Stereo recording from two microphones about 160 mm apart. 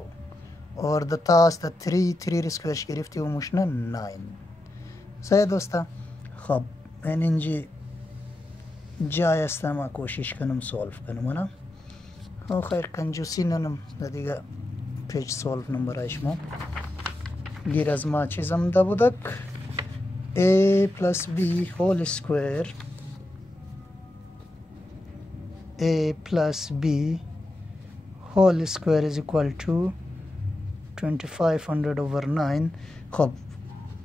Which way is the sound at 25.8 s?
Centre (ahead or behind).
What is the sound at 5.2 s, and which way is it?
Speech, 20° left (ahead or behind).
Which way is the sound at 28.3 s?
5° right (ahead or behind).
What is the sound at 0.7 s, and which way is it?
Speech, 20° left (ahead or behind).